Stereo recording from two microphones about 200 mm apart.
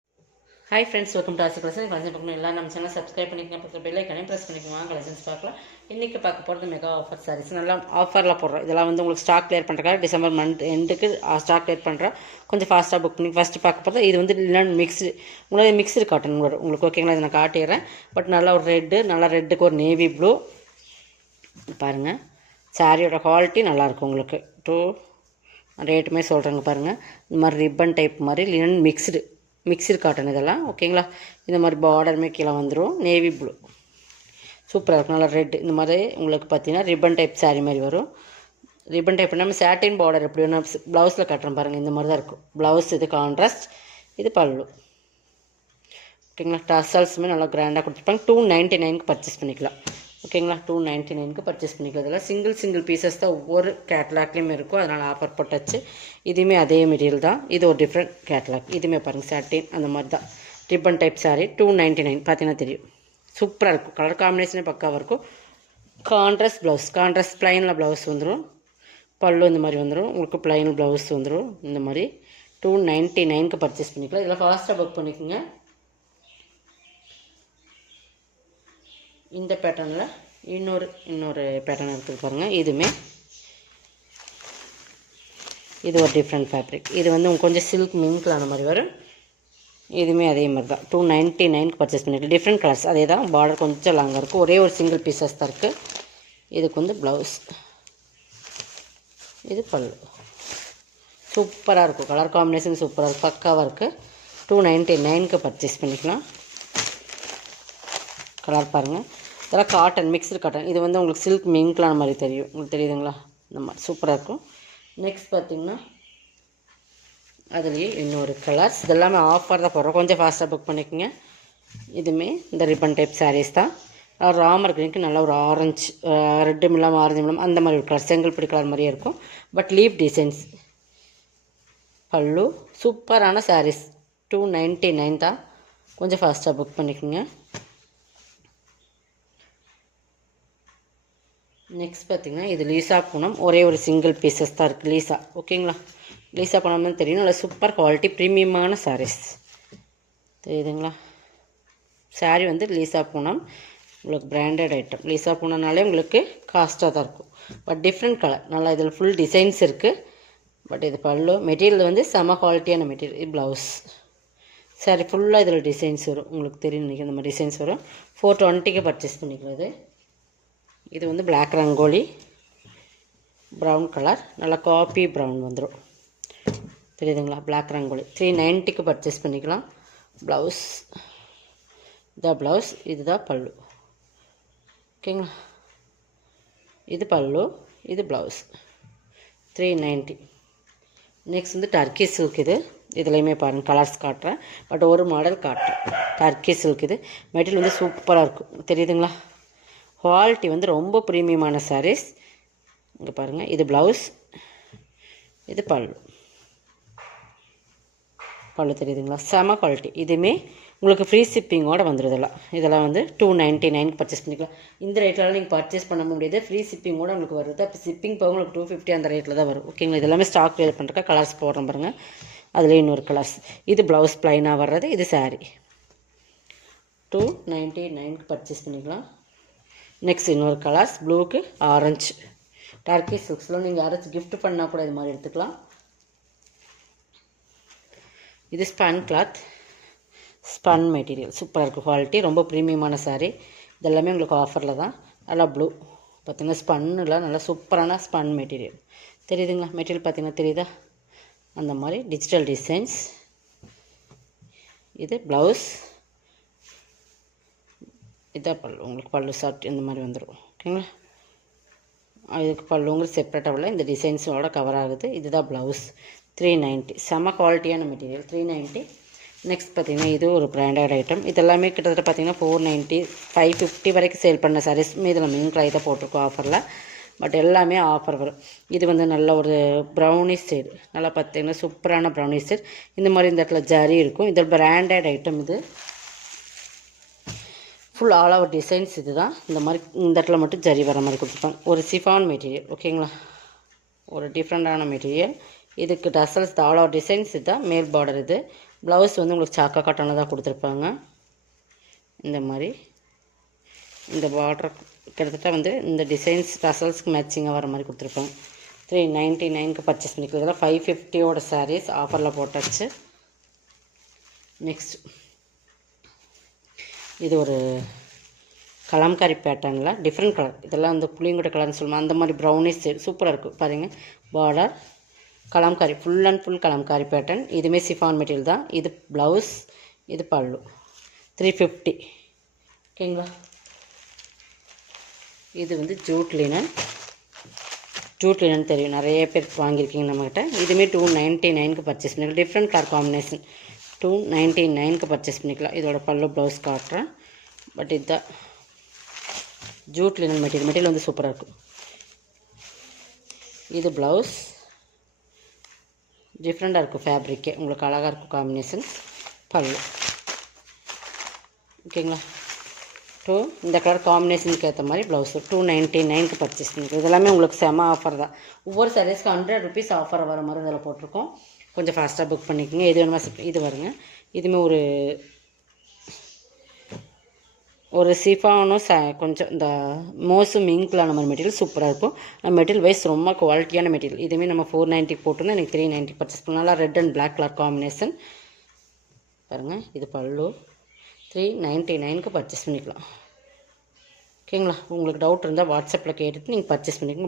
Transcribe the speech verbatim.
Hi friends, welcome to Asik Lesson. Collections பார்க்கணும் எல்லாம் நம்ம சேனல் சப்ஸ்கிரைப் பண்ணிக்கங்க, பக்கத்துல பெல் ஐகானை பிரஸ் பண்ணிக்கங்க. கலெக்ஷன்ஸ் பார்க்கலாம். இன்னைக்கு பார்க்க போறது மெகா ஆஃபர் sarees. நல்லா ஆஃபர்ல போடுறோம். இதெல்லாம் வந்து உங்களுக்கு ஸ்டாக் கிளியர் பண்றதுக்காக டிசம்பர் மந்த் எண்டுக்கு ஸ்டாக் கிளியர் பண்றோம். கொஞ்சம் ஃபாஸ்டா புக் பண்ணி ஃபர்ஸ்ட் பார்க்க போறது இது வந்து லினன் மிக்ஸ் உங்களுக்கு மிக்ஸ்டு காட்டன் வரும். உங்களுக்கு ஓகேங்களா? இத நான் காட்டிறேன். பட் நல்லா ஒரு ரெட், நல்லா ரெட்டுக்கு ஒரு நேவி ப்ளூ. பாருங்க. சாரியோட குவாலிட்டி நல்லா இருக்கும் உங்களுக்கு. டூ ரேட்டுமே சொல்றேங்க பாருங்க. இந்த மாதிரி ரிப்பன் டைப் மாதிரி லினன் மிக்ஸ்டு மிக்ஸ்டு காட்டன் இதெல்லாம் ஓகேங்களா? இந்த மாதிரி பார்டருமே கீழே வந்துடும். நேவி ப்ளூ சூப்பராக இருக்கும். நல்லா ரெட் இந்த மாதிரி உங்களுக்கு பார்த்தீங்கன்னா ரிப்பன் டைப் சாரீ மாதிரி வரும். ரிப்பன் டைப் நம்ம சாட்டின் பார்டர் எப்படி வேணும் ப்ளவுஸில் கட்டுறோம் பாருங்கள். இந்த மாதிரி தான் இருக்கும் ப்ளவுஸ். இது கான்ட்ராஸ்ட், இது பல்லு ஓகேங்களா? டசல்ஸுமே நல்லா கிராண்டாக கொடுத்துருப்பாங்க. டூ நைன்ட்டி நைனுக்கு பர்ச்சேஸ் பண்ணிக்கலாம் ஓகேங்களா? டூ நைன்ட்டி நைனுக்கு பர்ச்சேஸ் பண்ணிக்கலாம். இதெல்லாம் சிங்கிள் சிங்கிள் பீசஸ் தான் ஒவ்வொரு கேட்லாக்லேயுமே இருக்கும். அதனால் ஆஃபர் போட்டாச்சு. இதுவுமே அதே மெட்டீரியல் தான். இது ஒரு டிஃப்ரெண்ட் கேட்லாக். இதுவுமே பாருங்கள் சாட்டின் அந்த மாதிரி தான் ribbon type sari. Two ninety nine பார்த்தீங்கன்னா தெரியும். சூப்பராக இருக்கும். கலர் காம்பினேஷனே பக்காவாக இருக்கும். கான்ட்ராஸ்ட் ப்ளவுஸ், கான்ட்ராஸ்ட் ப்ளைனில் ப்ளவுஸ் வந்துடும். பல்லு இந்த மாதிரி வந்துடும். உங்களுக்கு ப்ளைன் ப்ளவுஸ் வந்துடும். இந்த மாதிரி டூ நைன்ட்டி நைனுக்கு பர்ச்சேஸ் பண்ணிக்கலாம். இதெல்லாம் ஃபாஸ்ட்டாக புக் பண்ணிக்கோங்க. இந்த பேட்டர்னில் இன்னொரு இன்னொரு பேட்டர்ன் இருக்குது பாருங்கள். இதுவுமே இது ஒரு டிஃப்ரெண்ட் ஃபேப்ரிக். இது வந்து கொஞ்சம் சில்க் மிங்க்லான மாதிரி வரும். இதுவுமே அதே மாதிரி தான் டூ நைன்ட்டி நைனுக்கு பர்ச்சேஸ் பண்ணிக்கலாம். டிஃப்ரெண்ட் கலர்ஸ் அதே தான். பார்டர் கொஞ்சம் லாங்காக இருக்கும். ஒரே ஒரு சிங்கிள் பீசஸ் தான் இருக்குது. இதுக்கு வந்து ப்ளவுஸ், இது பல்லு. சூப்பராக இருக்கும். கலர் காம்பினேஷன் சூப்பராக இருக்கும். பக்காவாக இருக்குது. டூ நைன்ட்டி நைனுக்கு பர்ச்சேஸ் பண்ணிக்கலாம். கலர் பாருங்கள். இதெல்லாம் காட்டன், மிக்ஸ்டு காட்டன். இது வந்து உங்களுக்கு சில்க் மிங்க்லான மாதிரி தெரியும். உங்களுக்கு தெரியுதுங்களா? இந்த மாதிரி சூப்பராக இருக்கும். நெக்ஸ்ட் பார்த்திங்கன்னா அதுலேயே இன்னொரு கலர்ஸ். இதெல்லாமே ஆஃபர் தான் போடுறோம். கொஞ்சம் ஃபாஸ்ட்டாக புக் பண்ணிக்கோங்க. இதுவுமே இந்த ரிப்பன் டைப் சாரீஸ் தான். ராமர் கிரீனுக்கு நல்லா ஒரு ஆரஞ்சு, ரெட்டும் இல்லாமல் ஆரஞ்சும் இல்லாமல் அந்த மாதிரி ஒரு கலர், செங்கல் பிடி கலர் மாதிரியே இருக்கும். But leaf designs. பல்லு சூப்பரான சாரீஸ். டூ நைன்ட்டி நைன் தான். கொஞ்சம் ஃபாஸ்ட்டாக புக் பண்ணிக்கோங்க. நெக்ஸ்ட் பார்த்திங்கன்னா இது லீசா பூனம். ஒரே ஒரு சிங்கிள் பீசஸ் தான் இருக்குது. லீசா ஓகேங்களா? லீசா பூனம்னு தெரியும். நல்லா சூப்பர் குவாலிட்டி ப்ரீமியமான சாரீஸ் தெரியுதுங்களா? சாரீ வந்து லீசா பூனம். உங்களுக்கு பிராண்டட் ஐட்டம். லீசா பூனம்னாலே உங்களுக்கு காஸ்ட்டாக தான் இருக்கும். But different colour. நல்லா இதில் ஃபுல் டிசைன்ஸ் இருக்குது. பட் இது பல்லு. மெட்டீரியல் வந்து செம குவாலிட்டியான மெட்டீரியல். இது ப்ளவுஸ். சாரி ஃபுல்லாக இதில் டிசைன்ஸ் வரும். உங்களுக்கு தெரியும் நினைக்கிறேன். இந்த மாதிரி டிசைன்ஸ் வரும். ஃபோர் டுவெண்ட்டிக்கு பர்ச்சேஸ் பண்ணிக்கிறது. இது வந்து பிளாக் ரங்கோலி, ப்ரௌன் கலர், நல்லா காப்பி ப்ரௌன் வந்துடும். தெரியுதுங்களா? பிளாக் ரங்கோலி த்ரீ நைன்ட்டிக்கு பர்ச்சேஸ் பண்ணிக்கலாம். ப்ளவுஸ், இதான் ப்ளவுஸ், இதுதான் பல்லு ஓகேங்களா? இது பல்லு, இது ப்ளவுஸ். Three ninety. நெக்ஸ்ட் வந்து டர்க்கி சில்க். இது இதுலேயுமே பாருங்கள் கலர்ஸ் காட்டுறேன். பட் ஒரு மாடல் காட்டுறேன். Turkey silk. இது மெட்டீரியல் வந்து சூப்பராக இருக்கும். தெரியுதுங்களா? குவாலிட்டி வந்து ரொம்ப ப்ரீமியமான சாரீஸ். இங்கே பாருங்கள். இது ப்ளவுஸ், இது பல்லு. பல்லு தெரியுதுங்களா, செம குவாலிட்டி. இதுவுமே உங்களுக்கு ஃப்ரீ ஷிப்பிங்கோடு வந்துடுதெல்லாம். இதெல்லாம் வந்து டூ நைன்ட்டி நைன் பர்ச்சேஸ் பண்ணிக்கலாம். இந்த ரேட்லாம் நீங்கள் பர்ச்சேஸ் பண்ண முடியாது, ஃப்ரீ ஷிப்பிங்கோடு உங்களுக்கு வருது. அப்போ ஷிப்பிங் போக உங்களுக்கு டூ ஃபிஃப்டி அந்த ரேட்டில் தான் வரும். ஓகேங்களா, இதெல்லாமே ஸ்டாக் கிளியர் பண்ணுறக்கா கலர்ஸ் போடுறோம் பாருங்கள். அதில் இன்னொரு கலர்ஸ். இது ப்ளவுஸ் ப்ளைனாக வர்றது, இது சாரீ டூ நைன்ட்டி நைனுக்கு பர்ச்சேஸ் பண்ணிக்கலாம். நெக்ஸ்ட் இன்னொரு கலர்ஸ், ப்ளூக்கு ஆரஞ்சு டார்க்கி சில்க்ஸில் நீங்கள் யாராச்சும் கிஃப்ட் பண்ணால் கூட இது மாதிரி எடுத்துக்கலாம். இது ஸ்பன் கிளாத், ஸ்பன் மெட்டீரியல் சூப்பராக இருக்குது குவாலிட்டி, ரொம்ப ப்ரீமியமான சாரீ. இதெல்லாமே உங்களுக்கு ஆஃபரில் தான். நல்லா ப்ளூ பார்த்திங்கன்னா ஸ்பன்னில் நல்லா சூப்பரான ஸ்பன் மெட்டீரியல் தெரியுதுங்களா. மெட்டீரியல் பார்த்திங்கன்னா தெரியுதா, அந்த மாதிரி டிஜிட்டல் டிசைன்ஸ். இது ப்ளவுஸ், இதான் பல்லு. உங்களுக்கு பல்லு ஷார்ட் இந்த மாதிரி வந்துடும். ஓகேங்களா, இதுக்கு பல்லு உங்களுக்கு செப்பரேட்டாக உள்ள இந்த டிசைன்ஸோட கவர் ஆகுது. இதுதான் ப்ளவுஸ். த்ரீ நைன்ட்டி செம்ம குவாலிட்டியான மெட்டீரியல், த்ரீ நைன்ட்டி. நெக்ஸ்ட் பார்த்திங்கன்னா இது ஒரு பிராண்டட் ஐட்டம். இதெல்லாமே கிட்டத்தட்ட பார்த்திங்கன்னா ஃபோர் நைன்ட்டி ஃபைவ் ஃபிஃப்டி வரைக்கும் சேல் பண்ண சாரீஸ் இதில் மெயின் கிளாய் தான் போட்டிருக்கோம் ஆஃபரில். பட் எல்லாமே ஆஃபர் வரும். இது வந்து நல்ல ஒரு ப்ரௌனிஷ் ஷேடு, நல்லா பார்த்திங்கன்னா சூப்பரான ப்ரௌனிஷ் ஷேட். இந்த மாதிரி இந்த இடத்துல ஜரி இருக்கும். இது பிராண்டட் ஐட்டம். இது ஃபுல் ஆல் ஓவர் டிசைன்ஸ். இது தான் இந்த மாதிரி இந்த இடத்துல மட்டும் ஜரி வர மாதிரி கொடுத்துருப்பாங்க. ஒரு சிஃபான் மெட்டீரியல். ஓகேங்களா, ஒரு டிஃப்ரெண்ட்டான மெட்டீரியல். இதுக்கு டசல்ஸ் ஆல் ஓவர் டிசைன்ஸ். இதுதான் மேல் பார்டர். இது ப்ளவுஸ் வந்து உங்களுக்கு சாக்கா காட்டனில் தான் கொடுத்துருப்பாங்க. இந்த மாதிரி இந்த பார்டர் கிட்டத்தட்ட வந்து இந்த டிசைன்ஸ் டசல்ஸ்க்கு மேட்சிங்காக வர மாதிரி கொடுத்துருப்பாங்க. த்ரீ நைன்ட்டி நைனுக்கு பர்ச்சேஸ் பண்ணிக்கலாம். இதெல்லாம் ஃபைவ் ஃபிஃப்டியோட சாரீஸ் ஆஃபரில் போட்டாச்சு. நெக்ஸ்ட் இது ஒரு கலம்காரி பேட்டர்னில் டிஃப்ரெண்ட் கலர். இதெல்லாம் வந்து புளியங்கொட்டை கலர்னு சொல்லுவாங்க. அந்த மாதிரி ப்ரௌனிஷ் ஷேட் சூப்பராக இருக்குது பாருங்கள். Border Kalamkari, full and full Kalamkari pattern. இதுவுமே சிஃபான் மெட்டீரியல் தான். இது ப்ளவுஸ், இது பல்லு. Three fifty. ஓகேங்களா, இது வந்து ஜூட் லினன். ஜூட் லினன் தெரியும், நிறைய பேர் வாங்கியிருக்கீங்க நம்மக்கிட்ட. இதுவுமே டூ நைன்ட்டி நைனுக்கு பர்ச்சேஸ் பண்ணிக்கலாம். Different colour combination. Two ninety நைனுக்கு பர்ச்சேஸ் பண்ணிக்கலாம். இதோட பல்லு ப்ளவுஸ் காட்டுறேன். பட் இதுதான் ஜூட் லினன் மெட்டீரியல். மெட்டீரியல் வந்து சூப்பராக இருக்கும். இது ப்ளவுஸ் டிஃப்ரெண்ட்டாக இருக்கும். ஃபேப்ரிக்கே உங்களுக்கு அழகாக இருக்கும் காம்பினேஷன். பல்லு. ஓகேங்களா, டூ இந்த கலர் காம்பினேஷனுக்கு ஏற்ற மாதிரி ப்ளவுஸு டூ நைன்ட்டி நைனுக்கு பர்ச்சேஸ் பண்ணிக்கலாம். இதெல்லாமே உங்களுக்கு செம ஆஃபர் தான். ஒவ்வொரு சாரீஸ்க்கு ஹண்ட்ரட் ருபீஸ் ஆஃபர் வர மாதிரி இதில் போட்டிருக்கோம். கொஞ்சம் ஃபாஸ்ட்டாக புக் பண்ணிக்கோங்க. இது வேணுமா இது வருங்க. இதுவுமே ஒரு ஒரு சிஃபானும் ச கொஞ்சம் இந்த மோஸும் மிங்க்லான மாதிரி மெட்டீரியல் சூப்பராக இருக்கும். மெட்டீரியல் வைஸ் ரொம்ப குவாலிட்டியான மெட்டீரியல். இதுவுமே நம்ம ஃபோர் நைன்ட்டிக்கு போட்டிருந்தோம். எனக்கு த்ரீ நைன்ட்டி பர்ச்சேஸ் பண்ணலாம். நல்லா red and black colour combination பாருங்கள். இது பல்லு. த்ரீ நைன்ட்டி நைனுக்கு பர்ச்சேஸ் பண்ணிக்கலாம். ஓகேங்களா, உங்களுக்கு டவுட் இருந்தால் வாட்ஸ்அப்பில் கேட்டுட்டு நீங்கள் பர்ச்சேஸ் பண்ணிக்கோங்க.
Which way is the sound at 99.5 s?
50° right (ahead or behind).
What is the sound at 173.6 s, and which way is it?
A woman's voice, 45° right (ahead or behind).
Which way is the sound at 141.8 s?
55° right (ahead or behind).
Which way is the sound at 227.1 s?
55° right (ahead or behind).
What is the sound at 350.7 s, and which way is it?
Speech, 50° right (ahead or behind).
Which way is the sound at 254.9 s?
50° right (ahead or behind).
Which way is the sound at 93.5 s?
40° right (ahead or behind).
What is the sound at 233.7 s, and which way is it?
Speech, 55° right (ahead or behind).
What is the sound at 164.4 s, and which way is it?
A woman's voice, 50° right (ahead or behind).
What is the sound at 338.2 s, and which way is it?
Speech, 45° right (ahead or behind).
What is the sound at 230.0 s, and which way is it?
A woman's voice, 45° right (ahead or behind).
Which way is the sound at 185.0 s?
50° right (ahead or behind).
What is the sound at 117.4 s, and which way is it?
A man's voice, 60° right (ahead or behind).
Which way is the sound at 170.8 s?
55° right (ahead or behind).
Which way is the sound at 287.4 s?
50° right (ahead or behind).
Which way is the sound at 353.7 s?
50° right (ahead or behind).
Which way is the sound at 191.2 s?
55° right (ahead or behind).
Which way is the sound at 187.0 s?
50° right (ahead or behind).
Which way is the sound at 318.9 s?
45° right (ahead or behind).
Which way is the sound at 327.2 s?
50° right (ahead or behind).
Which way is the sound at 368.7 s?
55° right (ahead or behind).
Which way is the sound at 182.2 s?
45° right (ahead or behind).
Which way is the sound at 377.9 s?
45° right (ahead or behind).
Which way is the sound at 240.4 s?
30° right (ahead or behind).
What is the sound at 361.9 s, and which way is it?
Speech, 50° right (ahead or behind).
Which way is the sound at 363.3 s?
45° right (ahead or behind).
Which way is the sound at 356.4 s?
50° right (ahead or behind).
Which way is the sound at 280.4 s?
45° right (ahead or behind).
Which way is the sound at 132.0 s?
50° right (ahead or behind).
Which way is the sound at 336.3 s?
50° right (ahead or behind).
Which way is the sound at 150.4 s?
35° right (ahead or behind).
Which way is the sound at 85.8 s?
40° right (ahead or behind).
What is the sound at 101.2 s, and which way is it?
Speech, 45° right (ahead or behind).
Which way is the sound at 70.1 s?
50° right (ahead or behind).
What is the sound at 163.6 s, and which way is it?
Breathing, 45° right (ahead or behind).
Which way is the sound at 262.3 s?
45° right (ahead or behind).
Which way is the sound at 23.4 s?
40° right (ahead or behind).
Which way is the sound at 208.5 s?
35° right (ahead or behind).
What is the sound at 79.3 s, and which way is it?
Speech, 60° right (ahead or behind).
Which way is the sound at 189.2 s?
45° right (ahead or behind).